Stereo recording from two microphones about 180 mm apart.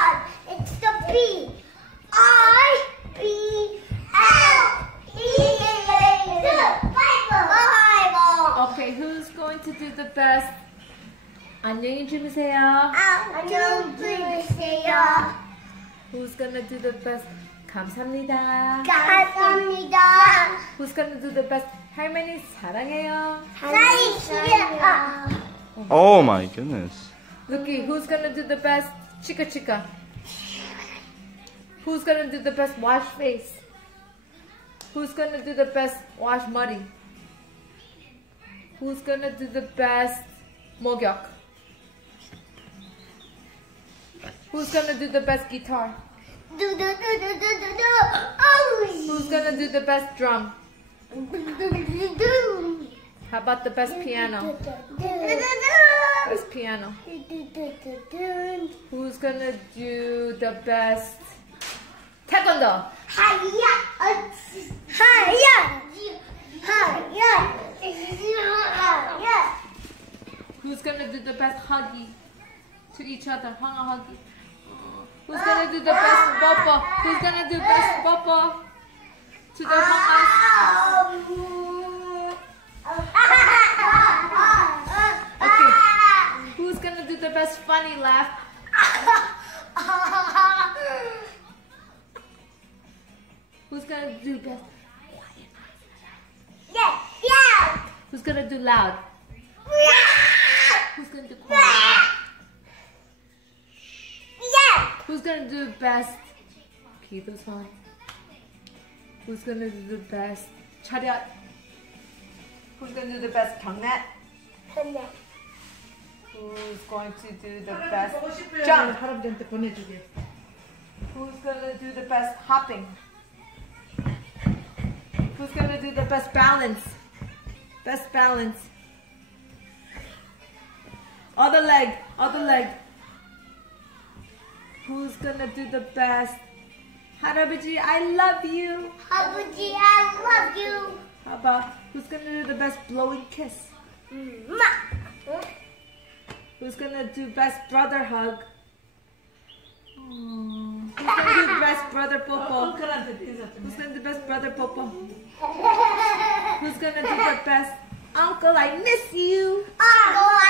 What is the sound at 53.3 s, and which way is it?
A woman's voice, 55° left (ahead or behind).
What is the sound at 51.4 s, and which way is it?
A child's voice, 15° right (ahead or behind).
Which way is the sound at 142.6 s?
65° left (ahead or behind).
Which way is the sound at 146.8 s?
65° left (ahead or behind).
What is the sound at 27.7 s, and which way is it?
A woman's voice, 60° left (ahead or behind).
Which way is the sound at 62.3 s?
65° left (ahead or behind).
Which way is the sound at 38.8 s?
55° left (ahead or behind).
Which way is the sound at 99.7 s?
15° left (ahead or behind).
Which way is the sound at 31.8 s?
55° left (ahead or behind).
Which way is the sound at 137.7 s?
65° left (ahead or behind).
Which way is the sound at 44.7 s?
55° left (ahead or behind).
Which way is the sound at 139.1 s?
10° left (ahead or behind).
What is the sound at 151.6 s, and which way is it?
A man's voice, 70° left (ahead or behind).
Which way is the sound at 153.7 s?
65° left (ahead or behind).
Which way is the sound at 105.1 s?
65° left (ahead or behind).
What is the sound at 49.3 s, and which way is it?
A woman's voice, 60° left (ahead or behind).